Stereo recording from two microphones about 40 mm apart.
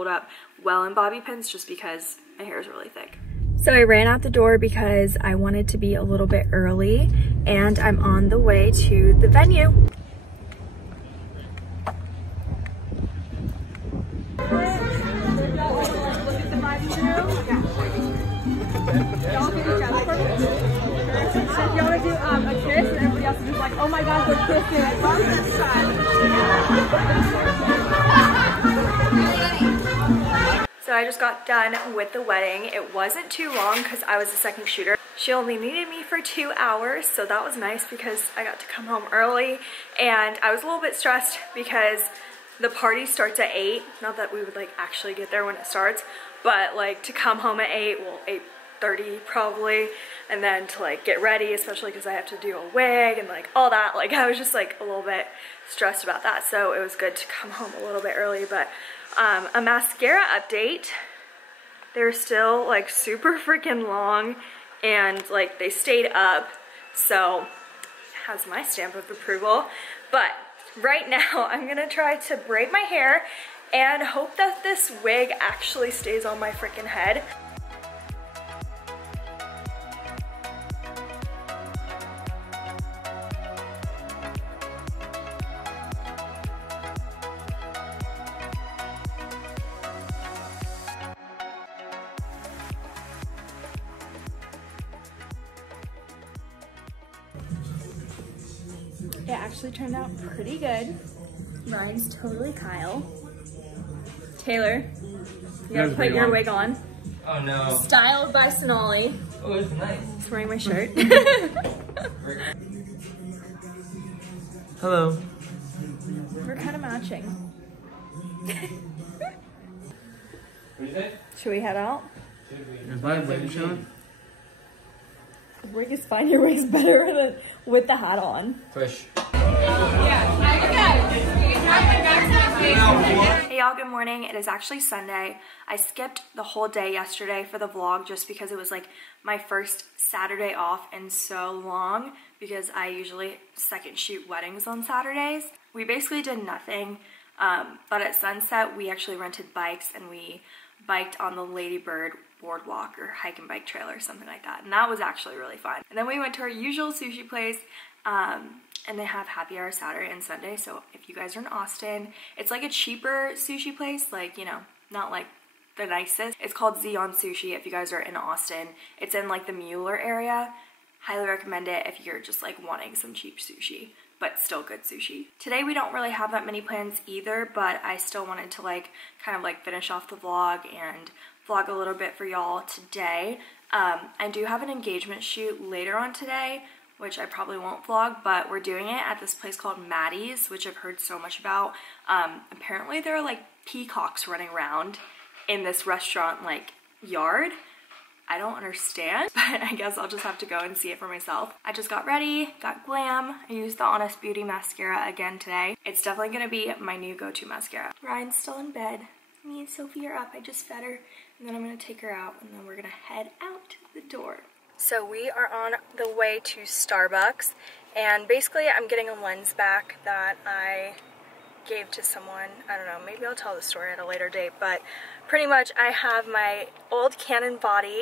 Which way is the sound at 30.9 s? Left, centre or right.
Centre.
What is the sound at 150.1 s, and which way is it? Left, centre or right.
A woman's voice, centre.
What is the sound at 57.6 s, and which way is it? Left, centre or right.
Speech, right.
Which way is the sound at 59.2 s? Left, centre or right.
Centre.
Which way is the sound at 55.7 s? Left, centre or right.
Centre.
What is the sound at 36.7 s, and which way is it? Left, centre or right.
Speech, right.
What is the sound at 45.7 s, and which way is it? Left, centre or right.
A woman's voice, centre.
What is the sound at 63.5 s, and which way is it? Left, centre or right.
Speech, right.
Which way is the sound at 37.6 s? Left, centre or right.
Centre.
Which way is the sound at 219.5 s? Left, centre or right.
Centre.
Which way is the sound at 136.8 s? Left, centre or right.
Centre.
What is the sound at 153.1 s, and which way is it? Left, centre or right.
A woman's voice, centre.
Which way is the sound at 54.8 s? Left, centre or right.
Right.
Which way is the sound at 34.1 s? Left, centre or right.
Centre.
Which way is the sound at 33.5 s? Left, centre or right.
Right.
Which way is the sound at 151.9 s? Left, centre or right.
Right.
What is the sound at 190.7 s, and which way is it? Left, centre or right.
Speech, right.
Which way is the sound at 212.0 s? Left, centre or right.
Right.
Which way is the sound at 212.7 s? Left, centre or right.
Centre.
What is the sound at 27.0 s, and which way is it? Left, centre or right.
Speech, centre.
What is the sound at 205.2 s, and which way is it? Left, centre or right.
A woman's voice, centre.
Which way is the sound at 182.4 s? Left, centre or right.
Right.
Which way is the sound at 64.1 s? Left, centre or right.
Centre.